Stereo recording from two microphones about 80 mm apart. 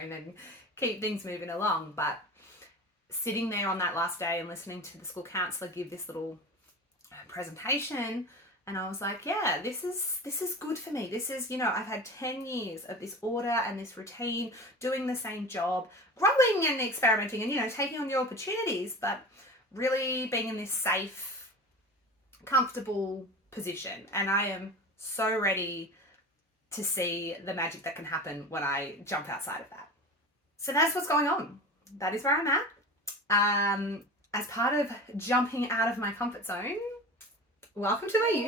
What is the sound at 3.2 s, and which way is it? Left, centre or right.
Speech, left.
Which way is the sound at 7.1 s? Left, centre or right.
Left.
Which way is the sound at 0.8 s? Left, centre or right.
Left.